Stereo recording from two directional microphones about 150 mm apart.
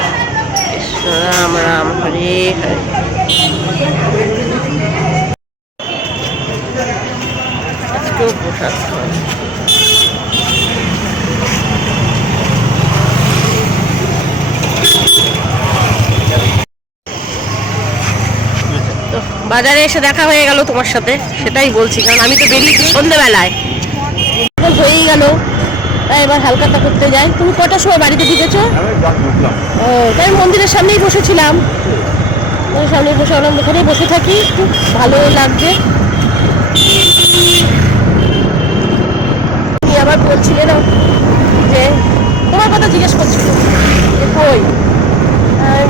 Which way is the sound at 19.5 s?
Centre (ahead or behind).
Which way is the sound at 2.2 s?
5° left (ahead or behind).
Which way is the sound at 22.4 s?
90° left.